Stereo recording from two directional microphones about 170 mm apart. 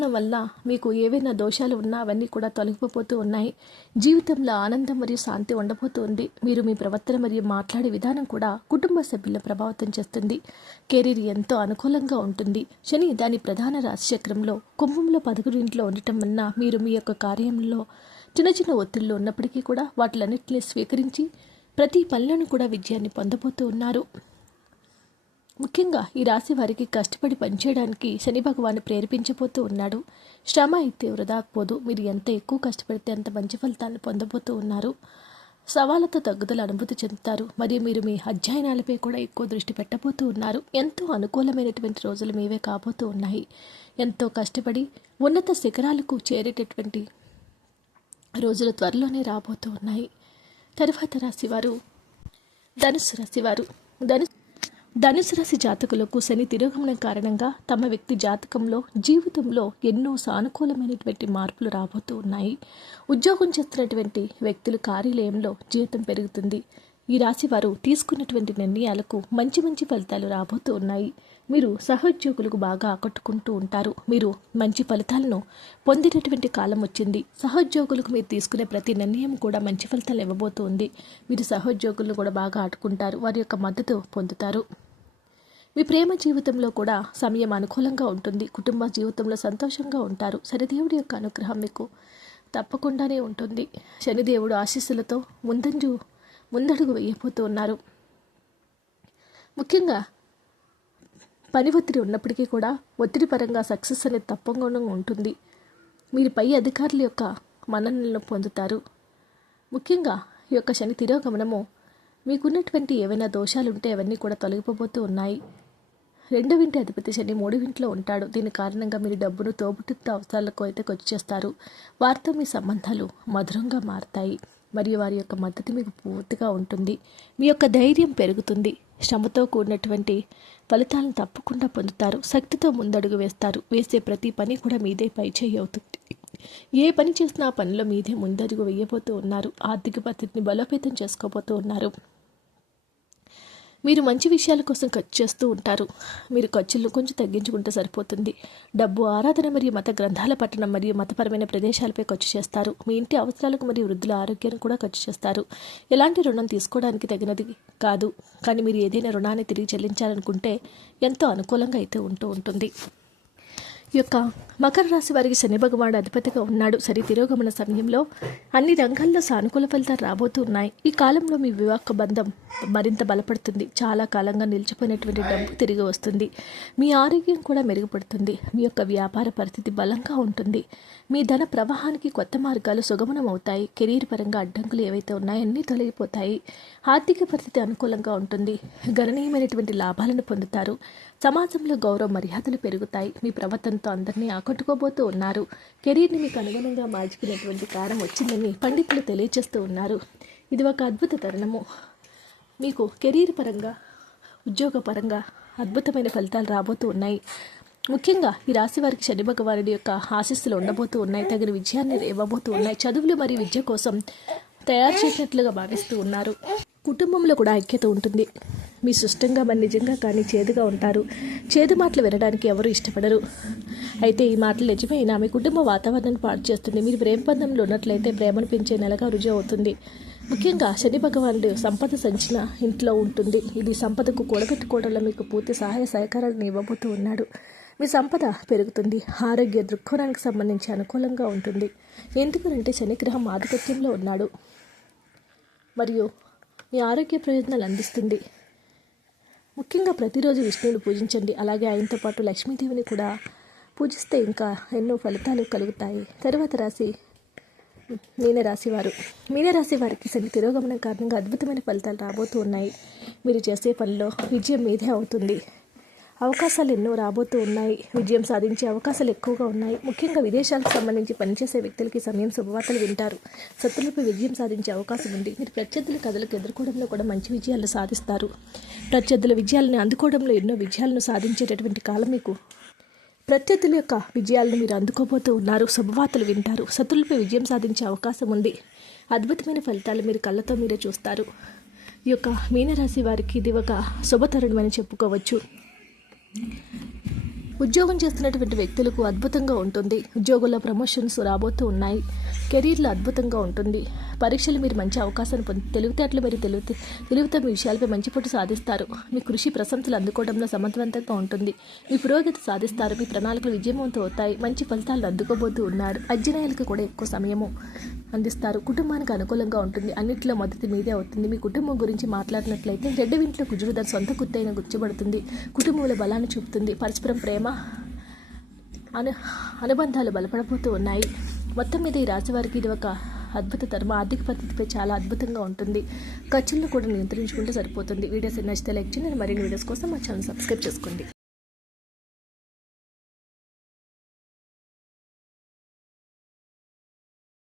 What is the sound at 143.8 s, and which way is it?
Speech, 35° left (ahead or behind).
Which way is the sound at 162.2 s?
45° left (ahead or behind).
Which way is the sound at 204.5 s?
40° left (ahead or behind).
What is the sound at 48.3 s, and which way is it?
A woman's voice, 30° left (ahead or behind).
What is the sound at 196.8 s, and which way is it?
Speech, 40° left (ahead or behind).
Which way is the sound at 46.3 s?
30° left (ahead or behind).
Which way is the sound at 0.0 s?
35° left (ahead or behind).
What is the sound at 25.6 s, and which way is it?
A woman's voice, 30° left (ahead or behind).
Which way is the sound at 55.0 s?
45° left (ahead or behind).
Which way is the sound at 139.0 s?
35° left (ahead or behind).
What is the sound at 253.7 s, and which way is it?
Speech, 15° left (ahead or behind).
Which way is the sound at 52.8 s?
35° left (ahead or behind).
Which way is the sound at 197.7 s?
25° left (ahead or behind).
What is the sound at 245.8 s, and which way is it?
A woman's voice, 25° left (ahead or behind).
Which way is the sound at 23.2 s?
35° left (ahead or behind).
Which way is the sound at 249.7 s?
20° left (ahead or behind).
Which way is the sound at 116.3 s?
30° left (ahead or behind).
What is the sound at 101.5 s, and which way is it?
A woman's voice, 25° left (ahead or behind).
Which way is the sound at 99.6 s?
25° left (ahead or behind).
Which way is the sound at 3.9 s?
20° left (ahead or behind).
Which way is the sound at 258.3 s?
15° left (ahead or behind).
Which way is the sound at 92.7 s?
25° left (ahead or behind).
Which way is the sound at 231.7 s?
25° left (ahead or behind).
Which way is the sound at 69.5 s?
30° left (ahead or behind).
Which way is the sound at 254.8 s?
15° left (ahead or behind).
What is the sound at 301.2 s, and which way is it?
A woman's voice, 25° left (ahead or behind).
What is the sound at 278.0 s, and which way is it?
Speech, 30° left (ahead or behind).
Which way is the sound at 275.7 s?
25° left (ahead or behind).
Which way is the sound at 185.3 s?
20° left (ahead or behind).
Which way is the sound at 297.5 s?
25° left (ahead or behind).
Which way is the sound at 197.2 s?
60° left (ahead or behind).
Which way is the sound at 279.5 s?
50° left (ahead or behind).